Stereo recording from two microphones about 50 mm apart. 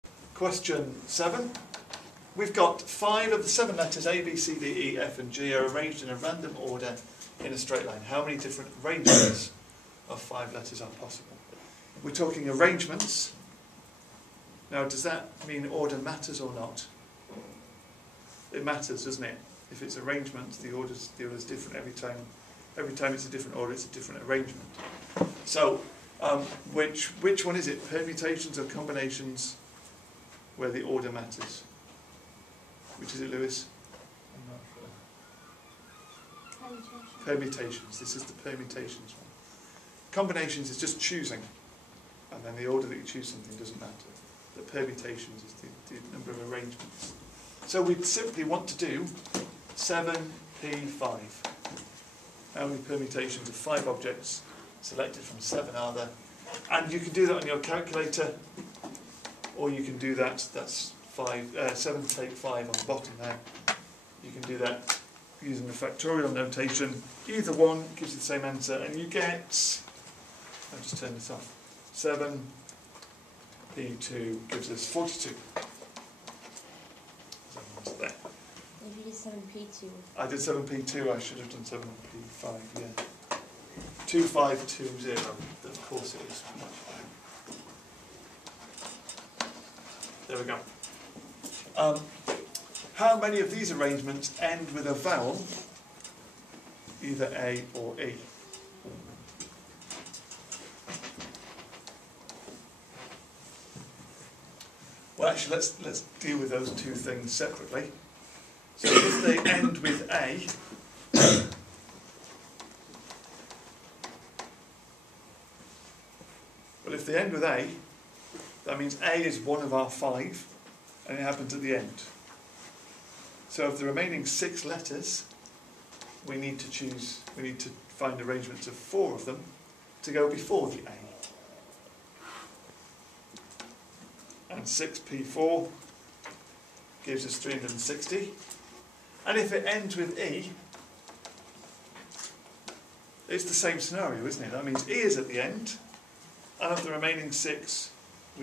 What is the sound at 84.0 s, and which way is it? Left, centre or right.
Speech, centre.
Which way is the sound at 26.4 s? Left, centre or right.
Centre.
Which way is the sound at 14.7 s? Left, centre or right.
Centre.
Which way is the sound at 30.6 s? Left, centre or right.
Centre.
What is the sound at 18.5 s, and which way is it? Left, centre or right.
Speech, centre.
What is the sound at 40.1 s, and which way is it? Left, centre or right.
Speech, centre.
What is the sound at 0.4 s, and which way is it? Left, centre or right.
Speech, centre.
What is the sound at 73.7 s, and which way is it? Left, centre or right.
Speech, centre.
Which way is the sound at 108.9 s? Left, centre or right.
Right.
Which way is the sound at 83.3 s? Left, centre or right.
Right.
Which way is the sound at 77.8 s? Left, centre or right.
Left.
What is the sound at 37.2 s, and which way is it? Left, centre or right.
Speech, centre.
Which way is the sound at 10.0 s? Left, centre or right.
Centre.